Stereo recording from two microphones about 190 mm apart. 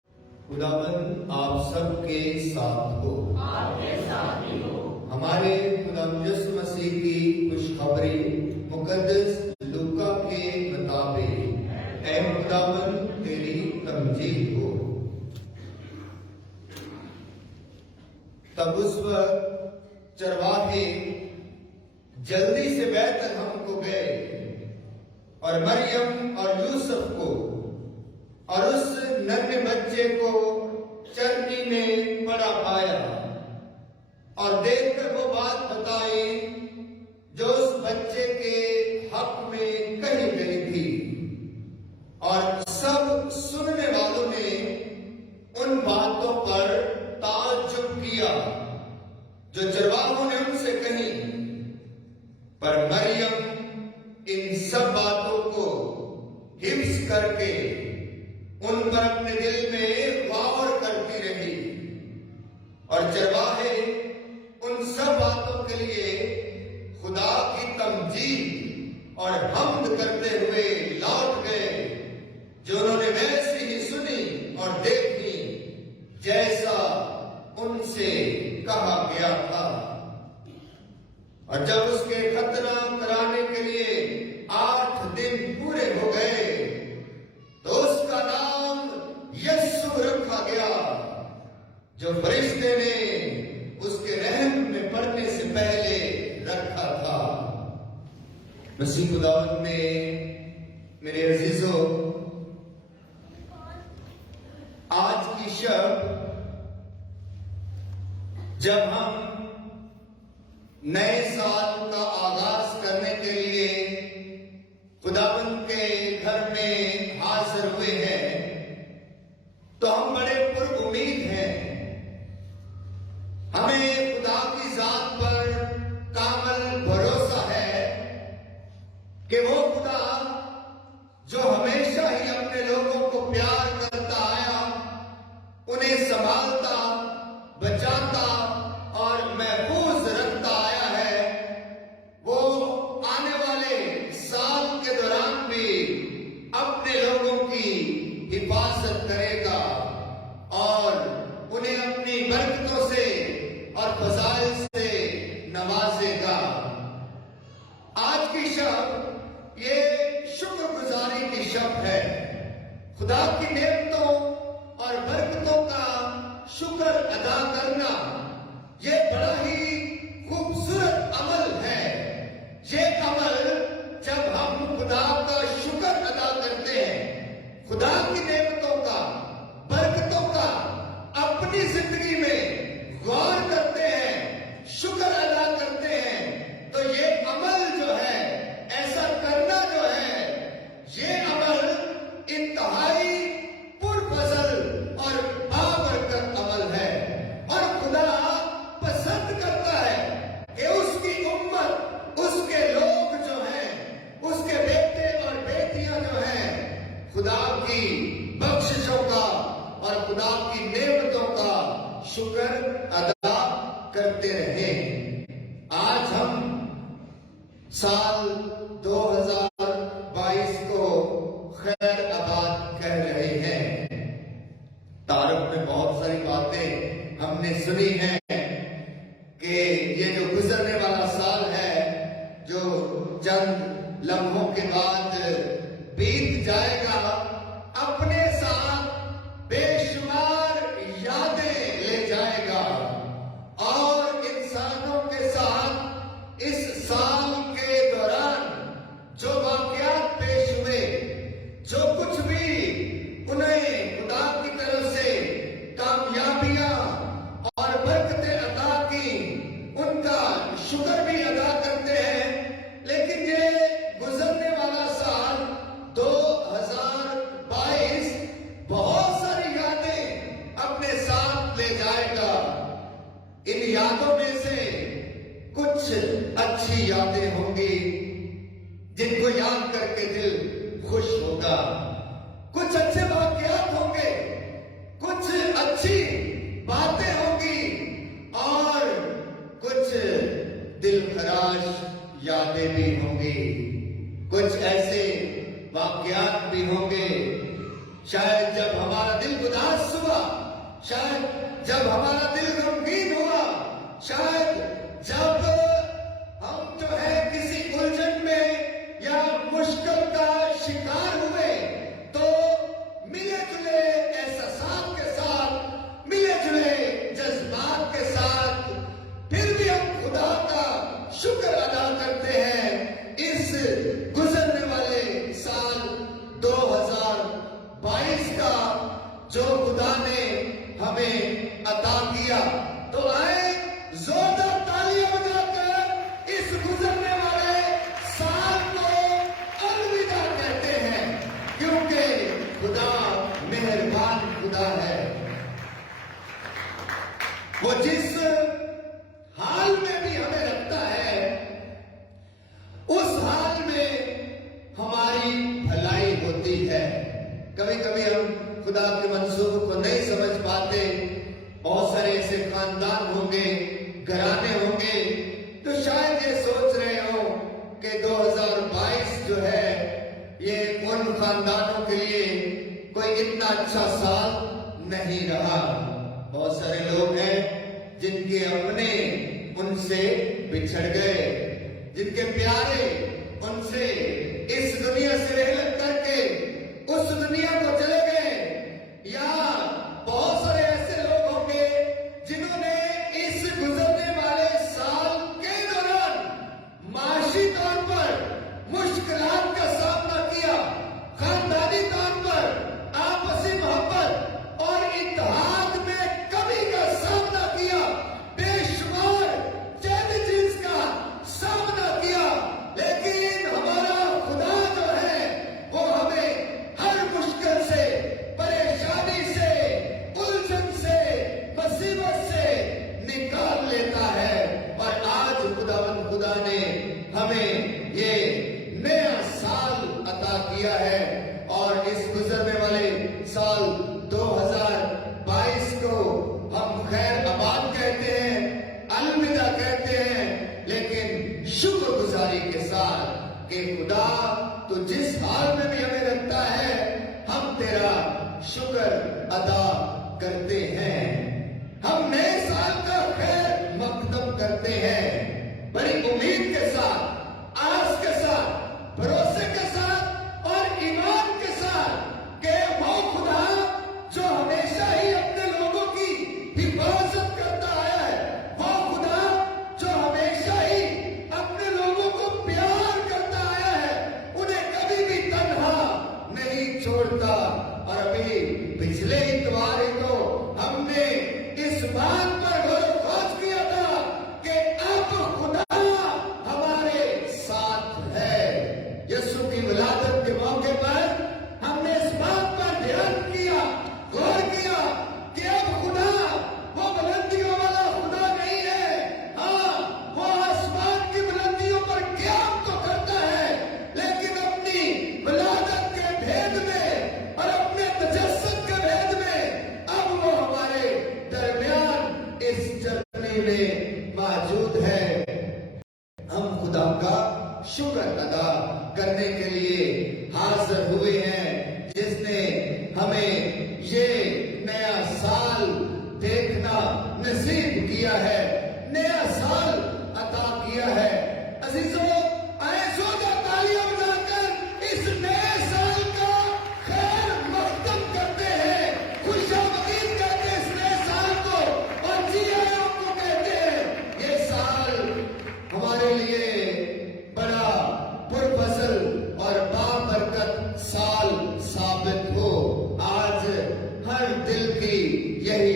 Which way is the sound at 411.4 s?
65° left (ahead or behind).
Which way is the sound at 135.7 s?
65° left (ahead or behind).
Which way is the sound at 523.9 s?
65° left (ahead or behind).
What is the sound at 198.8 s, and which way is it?
Music, 65° left (ahead or behind).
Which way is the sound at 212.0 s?
65° left (ahead or behind).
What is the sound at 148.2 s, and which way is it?
Music, 65° left (ahead or behind).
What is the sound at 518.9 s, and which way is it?
Mantra, 65° left (ahead or behind).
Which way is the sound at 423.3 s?
65° left (ahead or behind).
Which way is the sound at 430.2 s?
65° left (ahead or behind).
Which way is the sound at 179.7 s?
65° left (ahead or behind).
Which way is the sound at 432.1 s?
65° left (ahead or behind).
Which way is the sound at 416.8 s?
65° left (ahead or behind).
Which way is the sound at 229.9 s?
65° left (ahead or behind).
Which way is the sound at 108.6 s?
65° left (ahead or behind).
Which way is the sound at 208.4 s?
65° left (ahead or behind).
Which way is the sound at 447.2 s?
65° left (ahead or behind).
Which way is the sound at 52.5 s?
65° left (ahead or behind).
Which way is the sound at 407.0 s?
65° left (ahead or behind).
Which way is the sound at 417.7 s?
65° left (ahead or behind).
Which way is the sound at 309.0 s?
65° left (ahead or behind).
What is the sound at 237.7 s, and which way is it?
Music, 65° left (ahead or behind).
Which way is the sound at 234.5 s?
65° left (ahead or behind).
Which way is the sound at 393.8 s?
65° left (ahead or behind).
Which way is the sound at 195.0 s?
65° left (ahead or behind).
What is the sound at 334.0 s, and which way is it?
Music, 65° left (ahead or behind).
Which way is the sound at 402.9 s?
65° left (ahead or behind).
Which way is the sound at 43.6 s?
65° left (ahead or behind).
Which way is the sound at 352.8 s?
65° left (ahead or behind).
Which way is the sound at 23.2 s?
65° left (ahead or behind).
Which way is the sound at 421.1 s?
65° left (ahead or behind).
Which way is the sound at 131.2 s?
65° left (ahead or behind).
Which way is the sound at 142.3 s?
65° left (ahead or behind).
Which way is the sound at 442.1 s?
65° left (ahead or behind).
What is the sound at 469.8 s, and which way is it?
Music, 65° left (ahead or behind).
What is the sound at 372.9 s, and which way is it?
A man's voice, 65° left (ahead or behind).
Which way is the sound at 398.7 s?
65° left (ahead or behind).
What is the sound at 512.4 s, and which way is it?
Music, 65° left (ahead or behind).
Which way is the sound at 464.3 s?
65° left (ahead or behind).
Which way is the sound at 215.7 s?
65° left (ahead or behind).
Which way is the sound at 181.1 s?
65° left (ahead or behind).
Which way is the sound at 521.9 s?
65° left (ahead or behind).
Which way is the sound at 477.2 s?
65° left (ahead or behind).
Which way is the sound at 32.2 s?
65° left (ahead or behind).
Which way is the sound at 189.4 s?
65° left (ahead or behind).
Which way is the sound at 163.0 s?
65° left (ahead or behind).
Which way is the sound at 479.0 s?
65° left (ahead or behind).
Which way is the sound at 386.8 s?
65° left (ahead or behind).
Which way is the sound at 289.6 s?
65° left (ahead or behind).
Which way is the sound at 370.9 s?
65° left (ahead or behind).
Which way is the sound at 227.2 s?
65° left (ahead or behind).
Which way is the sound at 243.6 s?
65° left (ahead or behind).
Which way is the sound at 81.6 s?
65° left (ahead or behind).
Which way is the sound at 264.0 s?
65° left (ahead or behind).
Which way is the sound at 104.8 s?
65° left (ahead or behind).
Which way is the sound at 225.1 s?
65° left (ahead or behind).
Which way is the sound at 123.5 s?
65° left (ahead or behind).